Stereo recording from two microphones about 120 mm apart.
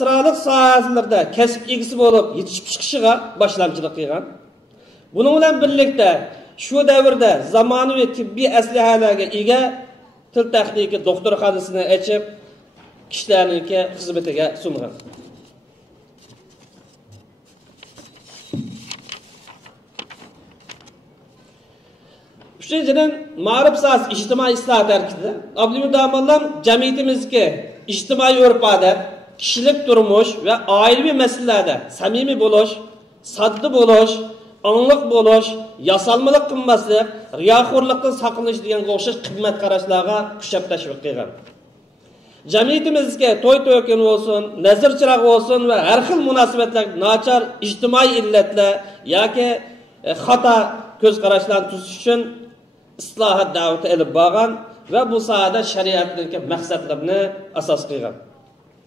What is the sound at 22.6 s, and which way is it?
A man's voice, centre (ahead or behind).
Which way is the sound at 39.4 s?
Centre (ahead or behind).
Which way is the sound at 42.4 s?
Centre (ahead or behind).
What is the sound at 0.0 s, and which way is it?
A man's voice, centre (ahead or behind).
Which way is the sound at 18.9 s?
55° left (ahead or behind).